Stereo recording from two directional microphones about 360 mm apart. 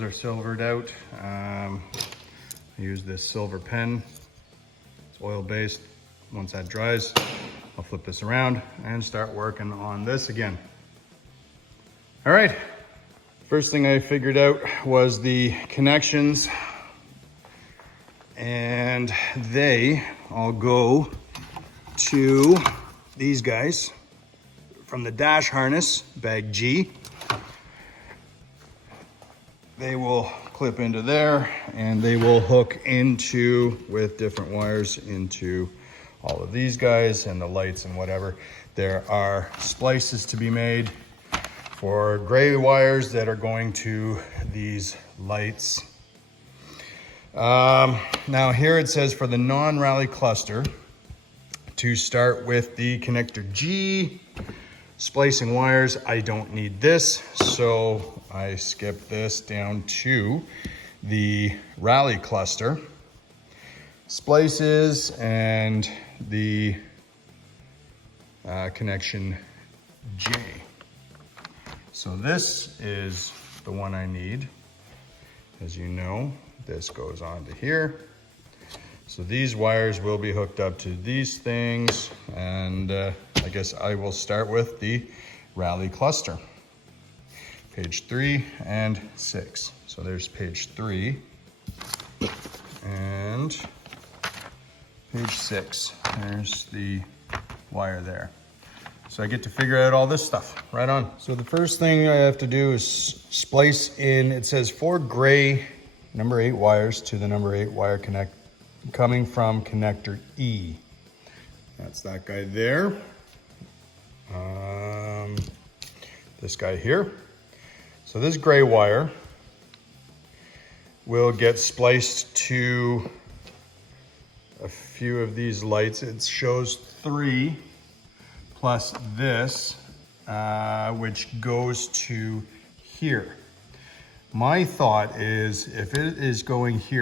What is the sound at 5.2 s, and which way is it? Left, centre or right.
Speech, centre.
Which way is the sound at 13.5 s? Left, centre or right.
Centre.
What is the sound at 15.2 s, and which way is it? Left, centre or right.
Speech, right.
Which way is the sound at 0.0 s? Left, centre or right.
Centre.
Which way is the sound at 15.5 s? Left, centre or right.
Centre.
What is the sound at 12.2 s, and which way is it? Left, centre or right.
A man's voice, centre.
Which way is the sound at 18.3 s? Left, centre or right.
Centre.